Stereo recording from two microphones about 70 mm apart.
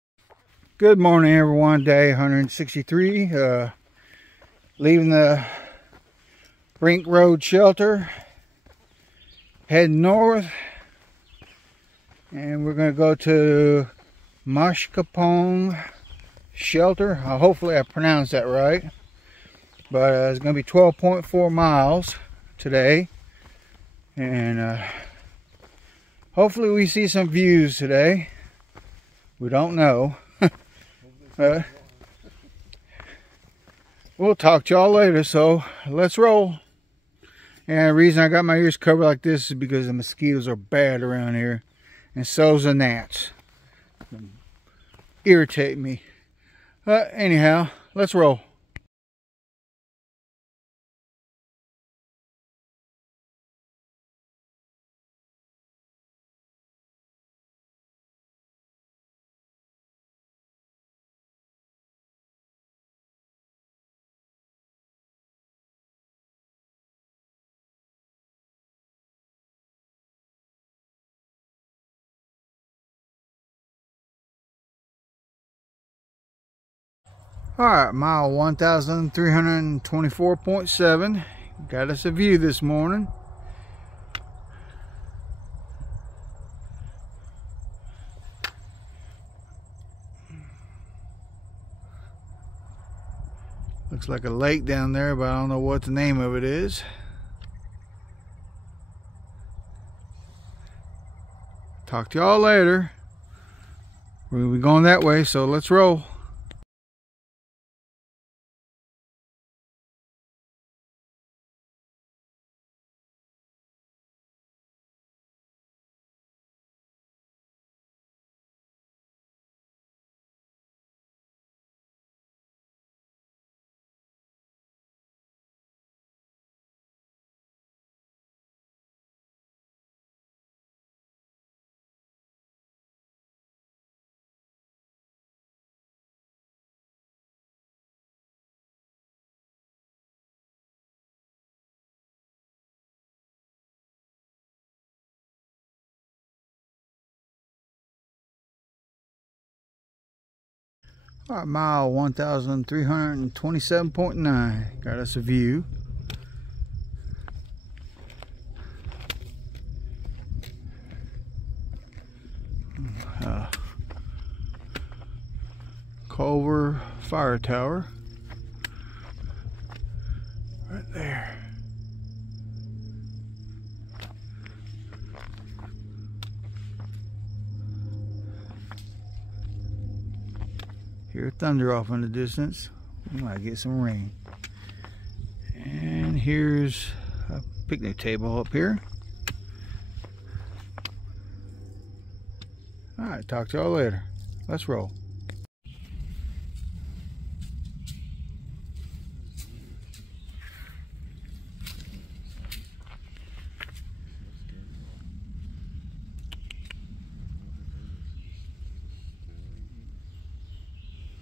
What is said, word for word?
Good morning, everyone. Day one hundred sixty-three. Uh, leaving the Brink Road shelter, heading north, and we're going to go to Mashkapong shelter. Uh, hopefully I pronounced that right. But uh, it's going to be twelve point four miles today, and uh, hopefully we see some views today. We don't know. Uh, we'll talk to y'all later, so let's roll. And the reason I got my ears covered like this is because the mosquitoes are bad around here, and so's the gnats. They irritate me. Uh, anyhow, let's roll. Alright, mile one thousand three hundred twenty-four point seven. Got us a view this morning. Looks like a lake down there, but I don't know what the name of it is. Talk to y'all later. We'll be going that way, so let's roll. Alright, mile one thousand three hundred twenty-seven point nine. Got us a view. Uh, Culver Fire Tower. Right there. Hear thunder off in the distance. We might get some rain. And here's a picnic table up here. Alright, talk to y'all later. Let's roll.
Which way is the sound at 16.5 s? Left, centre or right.
Centre.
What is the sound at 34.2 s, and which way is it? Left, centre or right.
Speech, centre.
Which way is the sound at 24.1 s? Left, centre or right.
Centre.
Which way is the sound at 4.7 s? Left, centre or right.
Right.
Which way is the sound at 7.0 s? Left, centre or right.
Centre.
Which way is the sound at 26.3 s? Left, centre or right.
Right.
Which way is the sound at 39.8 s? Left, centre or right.
Right.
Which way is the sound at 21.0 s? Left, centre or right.
Right.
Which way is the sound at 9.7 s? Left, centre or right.
Centre.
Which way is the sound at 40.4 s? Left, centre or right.
Right.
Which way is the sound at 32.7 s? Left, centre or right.
Right.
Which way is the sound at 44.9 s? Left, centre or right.
Right.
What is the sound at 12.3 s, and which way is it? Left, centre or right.
Speech, centre.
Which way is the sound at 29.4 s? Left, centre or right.
Right.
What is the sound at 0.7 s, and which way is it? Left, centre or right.
Speech, right.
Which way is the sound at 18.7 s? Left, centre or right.
Right.